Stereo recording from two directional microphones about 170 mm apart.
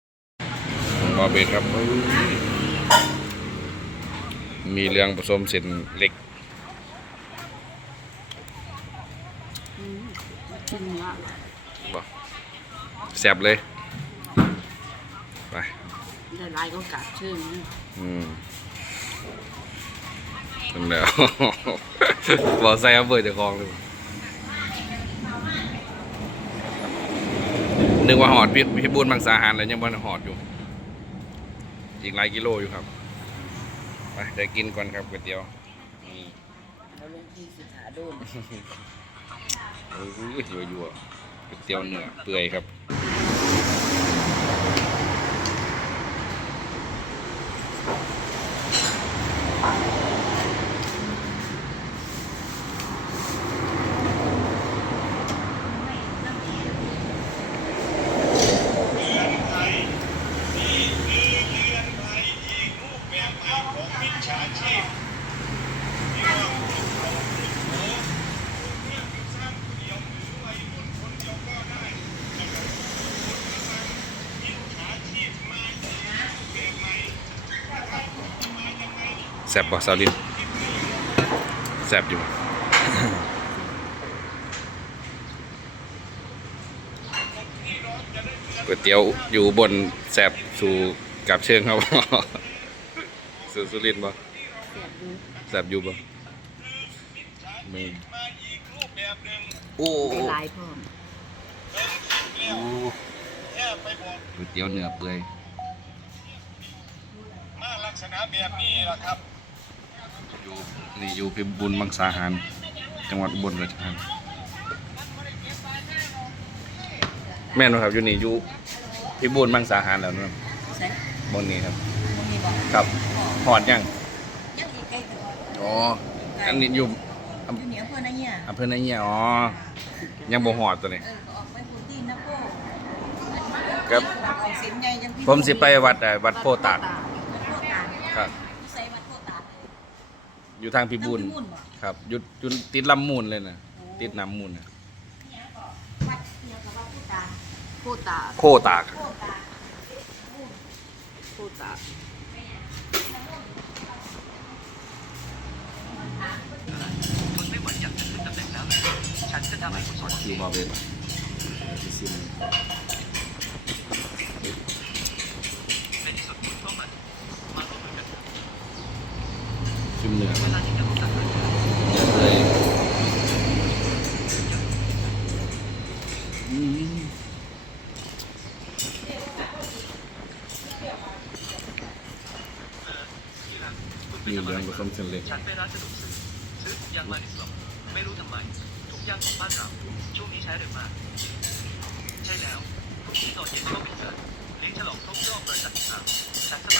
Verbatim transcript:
บาเบกครับมีเรื่องผสมเส้นเล็กแซ่บเลยไปได้ลายก็กัดชื่ออืมเป็นแล้วบอกใส่เอาเบอร์จะคลองเลยนึกว่าหอดพิพิบูลบางสาหารเลยยังมันหอดอยู่อีกหลายกิโลอยู่ครับไปเดี๋ยวกินก่อนครับก๋วยเตี๋ยวเราลงที่สุขาโดนโอ้ยยั่วยั่วก๋วยเตี๋ยวเนื้อเปื่อยครับแซ่บป่ะซาลินแซ่บอยู่ก๋วยเตี๋ยวอยู่บนแซ่บสู่กับเชิงครับสู่สุรินทร์ป่ะแซ่บอยู่ป่ะมึงโอ้ลายพ่อก๋วยเตี๋ยวเนื้อเปื่อยลักษณะแบบนี้แหละครับอยู่นี่อยู่พิบูลมังสาหารจังหวัดอุบลราชธานีแม่นครับอยู่นี่อยู่พิบูลมังสาหารแล้วนะบนนี้ครับครับหอดยังอ๋ออันนี้อยู่อำเภอนาเงี่ยอำเภอนาเงี่ยอ๋อยังบ่หอดตัวนี้ครับผมสิไปวัดวัดโพตากครับอยู่ทางพิบูลครับหยุดจุดติดลำมูลเลยนะติดน้ำมูลนะโคตากโคตากโคตากไม่หวั่นอยากจะขึ้นตำแหน่งแล้วฉันจะทำให้คุณสอนคิวมาเป็นชิมเนื้อเลยมีเรื่องผสมเส้นเล็กฉันไปร้านสะดวกซื้อซื้อยางมาหนึ่งกล่องไม่รู้ทำไมทุกอย่างของบ้านเราช่วงนี้ใช้เร็วมากใช่แล้วพรุ่งนี้ตอนเย็นก็เป็นการเลี้ยงฉลองครบรอบบริษัทของเราฉันสมัคร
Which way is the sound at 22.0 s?
Centre (ahead or behind).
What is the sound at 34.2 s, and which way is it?
Speech, centre (ahead or behind).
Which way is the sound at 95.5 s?
5° left (ahead or behind).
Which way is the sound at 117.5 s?
15° left (ahead or behind).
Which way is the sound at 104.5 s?
5° left (ahead or behind).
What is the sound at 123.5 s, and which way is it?
Speech, 25° left (ahead or behind).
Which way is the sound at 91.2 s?
5° left (ahead or behind).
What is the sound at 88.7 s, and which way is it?
Speech, 5° left (ahead or behind).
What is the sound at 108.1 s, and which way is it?
Speech, 5° right (ahead or behind).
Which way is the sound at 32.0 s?
5° left (ahead or behind).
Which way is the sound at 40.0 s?
5° left (ahead or behind).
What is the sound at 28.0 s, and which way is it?
Speech, 5° left (ahead or behind).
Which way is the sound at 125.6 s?
20° left (ahead or behind).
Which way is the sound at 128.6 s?
20° left (ahead or behind).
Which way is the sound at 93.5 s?
5° left (ahead or behind).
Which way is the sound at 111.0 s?
5° left (ahead or behind).